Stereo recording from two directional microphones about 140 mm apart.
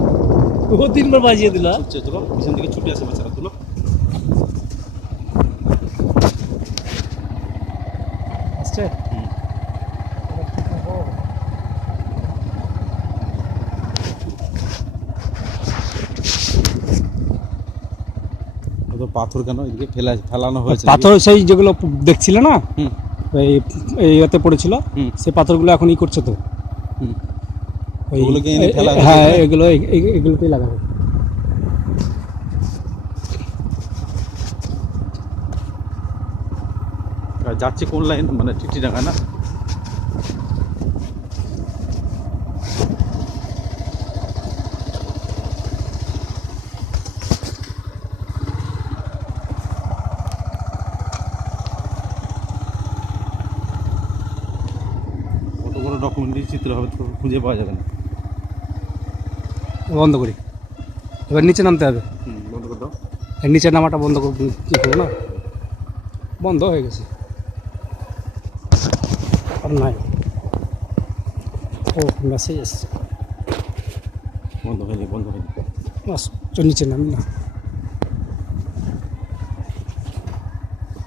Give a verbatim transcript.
ও তিনবার বাজিয়ে দিল। চলো পিছন থেকে ছুটে আসে বাচ্চারা, তুলো। আসছে পাথর কেন এদিকে ফেলা ফেলানো হয়েছে? পাথর সেই যেগুলো দেখছিলে না এই এইতে পড়েছিল, সেই পাথরগুলো এখন ই করছে তো, ওইগুলোকে এনে ফেলা। হ্যাঁ এগুলো এগুলোতেই লাগাবে। যাচ্ছে কোন লাইন? মানে টিটিডাঙ্গা না? ডকুমেন্টারি চিত্র হবে তো খুঁজে পাওয়া যাবে না। বন্ধ করি, এবার নিচে নামতে হবে। বন্ধ করে দাও, নিচে নামাটা বন্ধ করবো কী করবো না, বন্ধ হয়ে গেছে আর নাই। ও মেসেজ এসছে, বন্ধ হয়ে যায়, বন্ধ হয়ে যায়। বাস নিচে নামি না।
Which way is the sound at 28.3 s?
40° right (ahead or behind).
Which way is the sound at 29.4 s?
35° left (ahead or behind).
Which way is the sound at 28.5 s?
25° right (ahead or behind).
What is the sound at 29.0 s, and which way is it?
Speech, 25° left (ahead or behind).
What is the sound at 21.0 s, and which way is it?
Speech, 25° left (ahead or behind).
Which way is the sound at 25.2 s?
30° left (ahead or behind).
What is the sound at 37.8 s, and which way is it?
Speech, 10° left (ahead or behind).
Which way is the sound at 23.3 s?
35° left (ahead or behind).